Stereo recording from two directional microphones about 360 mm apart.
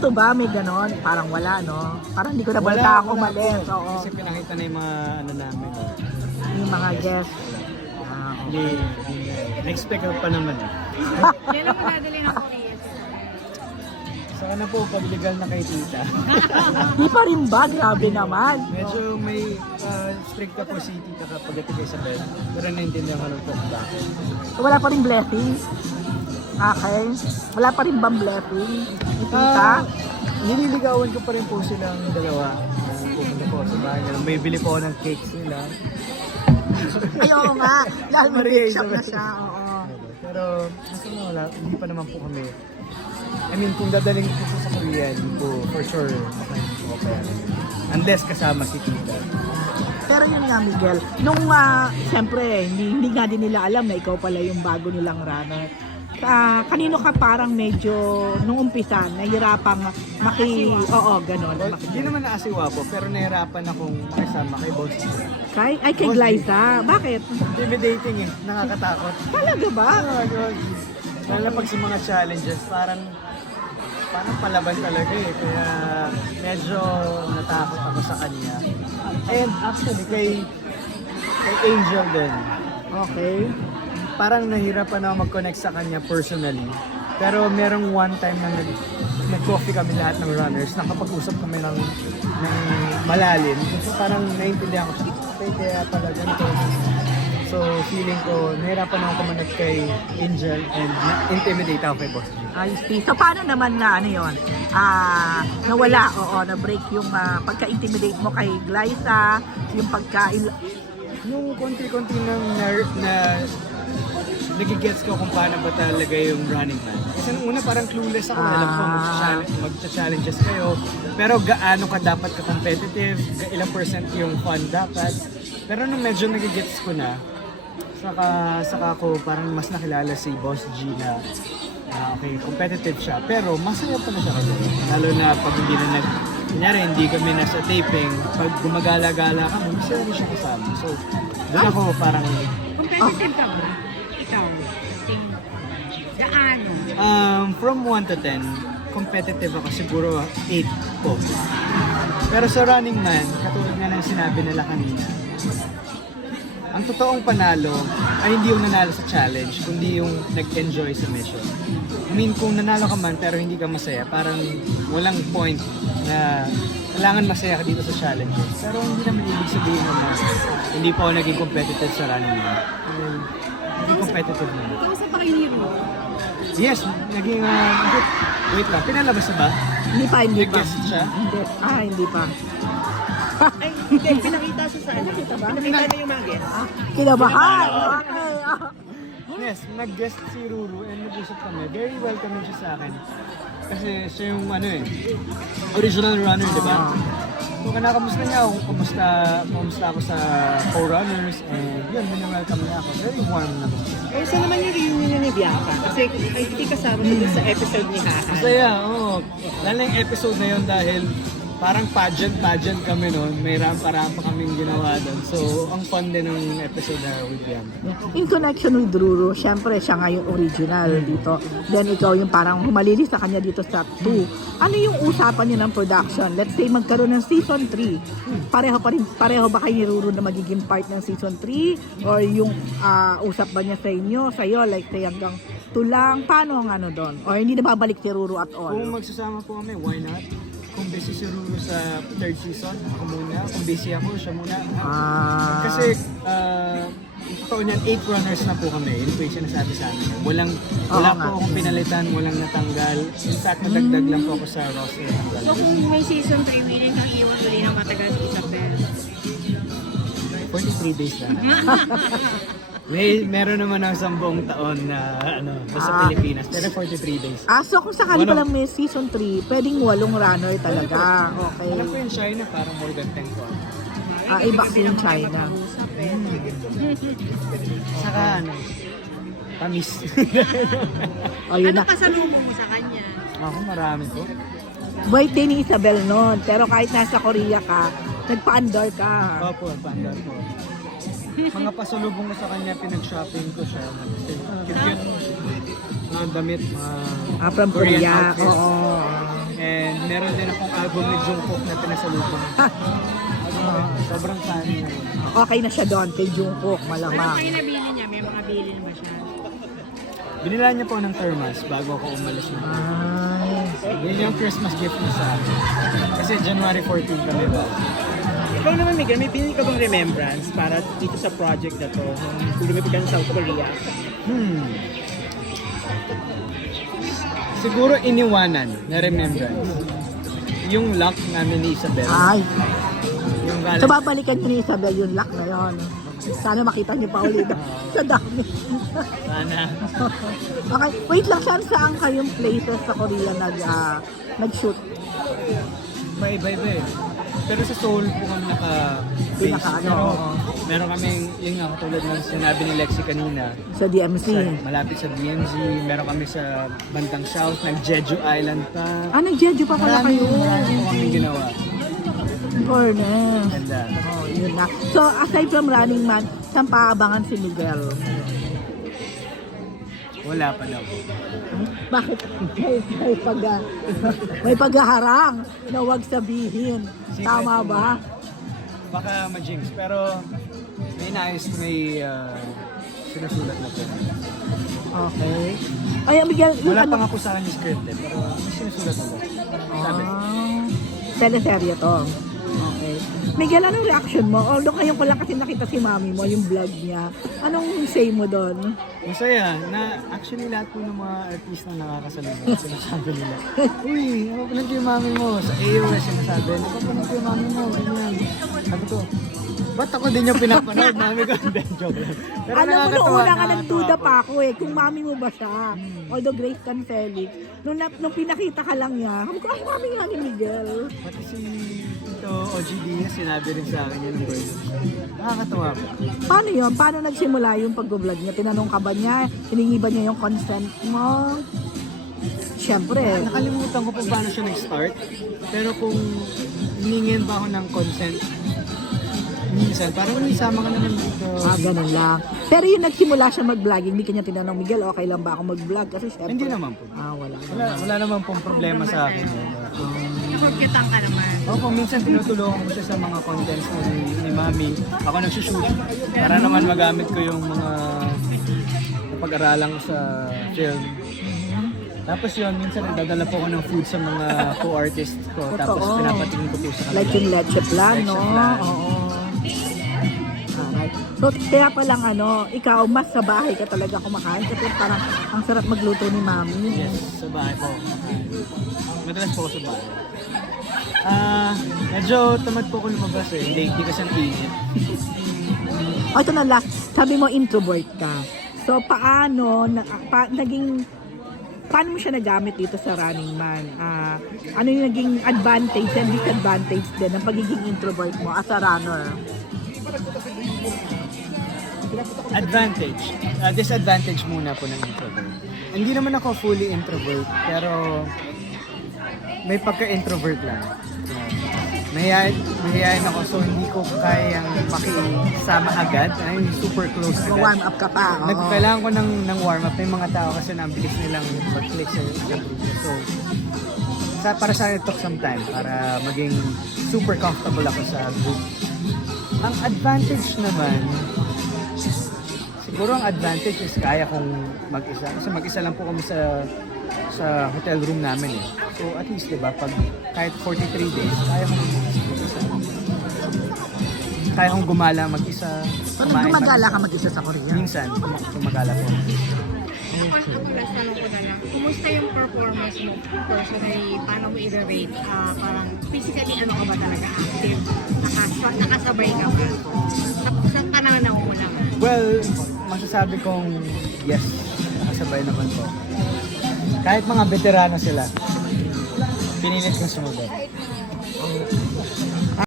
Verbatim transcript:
Ito ba may ganon? Parang wala, no? Parang hindi ko na balta ako umalis. Kasi pinakita na yung mga ano namin. Yung mga guests. Ah, okay. Next-expect pa naman. Yan ang madadali ng Korea. Saka na po, pag-legal na kay tita. Di pa rin ba? Grabe naman. Medyo may uh, strict ka po si tita kapag ito kayo sa bed. Pero naintindihan ka lang po bakit. Wala pa rin blessing? Okay. Wala pa rin bang blessing? Tita? Uh, nililigawan ko pa rin po silang dalawa. Pupunta po sa bahay. May bili po ng cakes nila. Ay, oo nga. Dahil may cake shop na siya. Oo. Pero, kasi wala, hindi pa naman po kami. I mean, kung dadaling ko sa Korea, hindi po, for sure, okay. Unless kasama si tita. Pero yun nga, Miguel, nung, uh, siyempre, hindi, hindi nga din nila alam na ikaw pala yung bago nilang runner. Uh, kanino ka parang medyo nung umpisa nahirapang maki oo gano'n. Well, hindi naman naasiwa po pero nahirapan akong makisama kay Boss. Kay ay kay Glyza. Bakit? Intimidating eh, nakakatakot. Talaga ba? Oo, lalo pag sa mga challenges parang parang palaban talaga eh kaya medyo natakot ako sa kanya. And actually kay kay Angel din. Okay. Parang nahirapan ako mag-connect sa kanya personally. Pero merong one time na nag-coffee kami lahat ng runners, nakapag-usap kami ng, ng malalim. So parang naintindihan ko, okay, kaya pala ganito. So feeling ko, nahirapan ako kumanap kay Angel and intimidate ako kay Boss. Ayos, so paano naman na ano yun? Ah, nawala, oo, na-break yung uh, pagka-intimidate mo kay Glyza, yung pagka- yung konti-konti ng na, na nagigets ko kung paano ba talaga yung Running Man. Kasi nung una parang clueless ako, ah. alam ko mag-challenges kayo. Pero gaano ka dapat ka-competitive, ilang percent yung fun dapat. Pero nung medyo nagigets ko na, saka, saka ako parang mas nakilala si Boss G na uh, okay, competitive siya. Pero masaya pa na siya kasi. Lalo na pag hindi na nag... Kunyari, hindi kami nasa taping. Pag gumagala-gala ka, masaya rin siya kasama. So, doon ako parang... Competitive ka ba? Ikaw? Gaano? Um, from one to ten, competitive ako siguro eight po. Pero sa Running Man, katulad nga ng sinabi nila kanina, ang totoong panalo ay hindi yung nanalo sa challenge, kundi yung nag-enjoy sa mission. I mean, kung nanalo ka man pero hindi ka masaya, parang walang point na kailangan masaya ka dito sa challenges. Pero hindi naman ibig sabihin na hindi po ako naging competitive sa Running Man. I mean, hindi competitive na. Ikaw sa pakiniro? Yes, naging... Uh, wait lang, pinalabas na ba? Hindi pa, hindi pa. Nag-guest siya? Hindi. Ah, hindi pa. Ay, hindi. Pinakita siya sa ano. Pinakita ba? Pinakita na yung mga guest. Ah, kinabahan! Okay. Yes, nag-guest si Ruru and nag-usap kami. Very welcoming siya sa akin. Kasi siya yung ano eh, original runner, di ba? So, kanakamusta niya ako, kamusta, kamusta ako sa co-runners, and yun, mini-welcome niya ako. Very warm naman. Eh, saan naman yung reunion niya ni Bianca? Kasi ay hindi kasama siya mm. sa episode ni Hahan. Masaya, oo. Oh. Lalo yung episode na yun dahil parang pageant-pageant kami noon. May rampa-rampa kaming ginawa doon. So, ang fun din ng episode na with Bianca. In connection with Ruru, syempre siya nga yung original dito. Then ikaw yung parang humalili sa kanya dito sa two. Ano yung usapan niyo ng production? Let's say magkaroon ng season three. Pareho pa rin, pareho ba kayo ni Ruru na magiging part ng season three? Or yung uh, usap ba niya sa inyo, sa'yo, like say hanggang tulang? Paano ang ano doon? Or hindi na babalik si Ruru at all? Kung magsasama po kami, why not? Kung busy si Ruru sa third season, ako muna. Kung busy ako, siya muna. Ah. Kasi, uh, ito niyan, eight runners na po kami. Yun po yung sinasabi sa amin. Walang, wala oh, po akong pinalitan, walang natanggal. In fact, nadagdag lang po ako sa roster. So kung may season three, meaning kang iwan uli ng matagal si Isabel? forty-three days lang. May, meron naman ang isang buong taon na ano, sa ah. Pilipinas, pero forty-three days. Ah, so kung sakali pa lang may season three, pwedeng walong runner talaga. Okay. Alam ko yung China, parang more than ten po. Ah, iba kasi yung China. Hmm. Saka ano, tamis. Ayun na. Ano pasalubong mo sa kanya? Ako, marami po. Wait din ni Isabel noon, pero kahit nasa Korea ka, nagpa-andar ka. Opo, nagpa-andar po. Mga pasalubong ko sa kanya, pinag-shopping ko siya. Yun, mga damit, mga ah, from Korean Korea. Outfits. Oo. And meron din akong album ni Jungkook na pinasalubong. Uh, sobrang fan niya. Okay na siya doon kay Jungkook, malamang. Ano pa yung nabili niya? May mga bili naman siya? Binila niya po ng thermos bago ako umalis na. Ah, yun yung Christmas gift niya sa akin. Kasi January fourteenth kami ba? Ikaw naman, Miguel, may binili ka bang remembrance para dito sa project na to nung lumipit ka sa South Korea? Hmm. Siguro iniwanan na remembrance. Yung lock namin ni Isabel. Ay. Yung so babalikan ni Isabel yung lock na yun. Sana makita niyo pa ulit. Sa dami. Sana. Okay, wait lang, saan saan kayong places sa Korea nag, uh, nag-shoot? May iba-iba eh. Pero sa Seoul po kami naka-base. Naka, ano, Pero meron kaming, yung nga, tulad ng sinabi ni Lexie kanina. Sa D M C. Sa, malapit sa D M C. Meron kami sa bandang South, nag-Jeju Island pa. Ah, nag-Jeju pa pala kayo. Marami po kami ginawa. Goodness. Ganda. Oh, yun na. So, aside from Running Man, saan paabangan si Miguel? Wala pa daw. Hmm? Bakit? May, may, pag, may paghaharang na huwag sabihin. Secret. Tama ba? Baka ma-jinx. Pero may nais, may uh, sinusulat na po. Okay. Ay, Miguel, wala ano? Pa nga po sa akin yung script eh, pero sinusulat na po. Sabi. Ah, teleserye to. Okay. Miguel, anong reaction mo? Although ngayon ko lang kasi nakita si mami mo, yung vlog niya. Anong say mo doon? Masaya. Na, actually, lahat po ng mga artista nakakasalubong. Sinasabi nila, uy, napapanood ko yung mami mo. Sa A O S, sinasabi, napapanood ko yung mami mo. Ganyan. Sabi ko, ba't ako din yung pinapanood? Mami ko, hindi, joke lang. Pero alam mo, noong una ka nagduda pa ako eh, kung mami mo ba siya. Hmm. Although Grace Can Felix, nung, nung pinakita ka lang niya, sabi ko, ay, mami nga ni Miguel. Pati si Tito O G D, sinabi rin sa akin yun. Nakakatawa pa. Paano yun? Paano nagsimula yung pag-vlog niya? Tinanong ka ba niya? Hiningi ba niya yung consent mo? Siyempre. Nakalimutan ko po paano siya nag-start. Pero kung hiningin ba ako ng consent, minsan, parang isama ka naman dito. Ah, ganun lang. Pero yung nagsimula siya mag-vlogging, hindi kanya tinanong, Miguel, okay lang ba ako mag-vlog? Kasi syempre. Hindi naman po. Ah, wala. Wala, wala naman pong problema sa akin. Napagkitang ka naman. Opo, minsan tinutulungan ko siya sa mga contents ni, ni Mami. Ako nagsushoot para naman magamit ko yung mga pag-aralan ko sa film. Tapos yun, minsan nagdadala po ako ng food sa mga co-artists ko. Totoo. Tapos pinapatingin ko po sa kanila. Like yung leche plan, no? Oo. Alright. So, kaya palang ano, ikaw mas sa bahay ka talaga kumakain kasi parang ang sarap magluto ni Mami. Yes, sa bahay po. Madalas po ako sa bahay. Ah, uh, medyo tamad po ako lumabas eh. Lately kasi ang init. O, ito na last. Sabi mo introvert ka. So, paano, na, pa, naging, paano mo siya nagamit dito sa Running Man? Uh, ano yung naging advantage and disadvantage din ng pagiging introvert mo as a runner? Advantage. Uh, disadvantage muna po ng introvert. Hindi naman ako fully introvert, pero may pagka-introvert lang. Mahihayin, mahihayin ako, so hindi ko kayang makisama agad. Ay, super close agad. Warm up ka pa. Oh. Nagkailangan ko ng, ng warm up. May mga tao kasi na ang bilis nilang mag-click sa group. So, sa, para sa akin, it took some time para maging super comfortable ako sa group. Ang advantage naman, siguro ang advantage is kaya kong mag-isa. Kasi mag-isa lang po kami sa sa hotel room namin eh. So at least, diba, pag kahit forty-three days, kaya kong mag-isa. Kaya kong gumala mag-isa. So, gumagala ka mag-isa sa Korea? Minsan, gumagala po. Okay. Kumusta yung performance mo personally? Paano mo i-rate? Uh, parang physically, ano ka ba talaga active? Nakas- nakasabay ka ba? Saan ka na nauuna? Well, masasabi kong yes, nakasabay naman po. Kahit mga veterano sila, pinilit kong sumunod.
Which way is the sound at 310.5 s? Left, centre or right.
Centre.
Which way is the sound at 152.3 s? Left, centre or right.
Centre.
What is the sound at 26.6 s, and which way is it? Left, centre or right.
Speech, centre.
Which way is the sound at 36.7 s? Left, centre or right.
Centre.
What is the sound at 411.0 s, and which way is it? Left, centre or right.
Speech, centre.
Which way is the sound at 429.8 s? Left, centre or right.
Centre.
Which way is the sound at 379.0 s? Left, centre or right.
Centre.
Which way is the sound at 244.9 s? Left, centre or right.
Centre.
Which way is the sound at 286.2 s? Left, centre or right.
Centre.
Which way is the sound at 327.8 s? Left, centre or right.
Centre.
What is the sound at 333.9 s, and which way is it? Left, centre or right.
A woman's voice, centre.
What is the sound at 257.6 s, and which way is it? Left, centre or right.
Music, centre.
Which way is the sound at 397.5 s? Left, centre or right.
Centre.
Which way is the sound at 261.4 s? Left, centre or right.
Centre.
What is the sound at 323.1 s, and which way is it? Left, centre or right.
Speech, left.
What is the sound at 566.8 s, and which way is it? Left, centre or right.
Speech, centre.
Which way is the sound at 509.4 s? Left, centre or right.
Centre.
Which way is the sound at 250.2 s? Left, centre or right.
Centre.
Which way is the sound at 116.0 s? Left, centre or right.
Centre.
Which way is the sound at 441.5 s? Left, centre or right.
Centre.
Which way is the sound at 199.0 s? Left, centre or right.
Centre.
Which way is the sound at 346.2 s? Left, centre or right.
Centre.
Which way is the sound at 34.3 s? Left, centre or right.
Centre.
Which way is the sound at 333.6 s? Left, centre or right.
Centre.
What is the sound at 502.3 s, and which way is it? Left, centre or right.
Speech, centre.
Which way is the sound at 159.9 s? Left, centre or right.
Centre.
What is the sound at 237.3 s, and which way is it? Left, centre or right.
Speech, centre.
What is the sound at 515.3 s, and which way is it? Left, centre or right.
Speech, centre.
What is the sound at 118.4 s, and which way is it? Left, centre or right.
Music, centre.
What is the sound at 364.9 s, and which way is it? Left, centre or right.
Speech, centre.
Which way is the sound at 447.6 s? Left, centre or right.
Centre.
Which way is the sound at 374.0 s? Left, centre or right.
Centre.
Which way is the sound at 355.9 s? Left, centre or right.
Centre.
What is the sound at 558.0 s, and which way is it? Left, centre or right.
Speech, right.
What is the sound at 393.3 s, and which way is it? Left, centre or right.
Speech, centre.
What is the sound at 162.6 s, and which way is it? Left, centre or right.
Speech, centre.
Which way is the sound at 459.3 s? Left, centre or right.
Centre.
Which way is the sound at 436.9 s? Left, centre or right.
Centre.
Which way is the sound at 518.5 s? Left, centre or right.
Centre.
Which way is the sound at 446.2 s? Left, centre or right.
Centre.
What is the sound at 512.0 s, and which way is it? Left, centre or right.
Speech, centre.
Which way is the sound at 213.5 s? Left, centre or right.
Centre.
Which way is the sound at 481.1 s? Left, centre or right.
Centre.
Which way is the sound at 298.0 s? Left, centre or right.
Left.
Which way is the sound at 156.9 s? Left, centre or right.
Centre.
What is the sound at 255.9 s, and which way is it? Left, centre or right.
Speech, centre.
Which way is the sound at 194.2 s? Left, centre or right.
Centre.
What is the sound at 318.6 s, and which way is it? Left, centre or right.
Speech, left.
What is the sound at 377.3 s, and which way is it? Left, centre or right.
Speech, centre.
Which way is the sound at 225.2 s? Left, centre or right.
Centre.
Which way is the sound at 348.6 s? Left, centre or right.
Centre.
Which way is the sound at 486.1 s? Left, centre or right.
Centre.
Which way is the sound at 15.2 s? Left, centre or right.
Centre.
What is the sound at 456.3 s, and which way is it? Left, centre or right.
A man's voice, centre.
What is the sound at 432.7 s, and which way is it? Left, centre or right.
A woman's voice, centre.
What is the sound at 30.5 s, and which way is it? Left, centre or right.
Speech, centre.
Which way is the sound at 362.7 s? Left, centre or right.
Centre.